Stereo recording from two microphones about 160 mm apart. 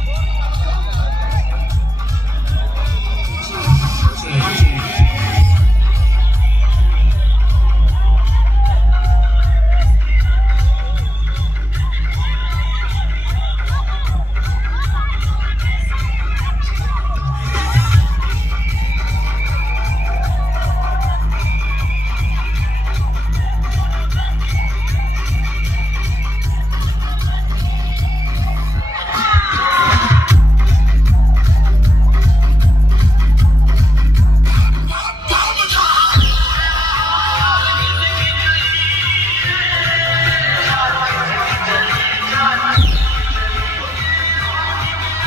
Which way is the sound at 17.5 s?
10° right (ahead or behind).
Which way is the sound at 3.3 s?
20° right (ahead or behind).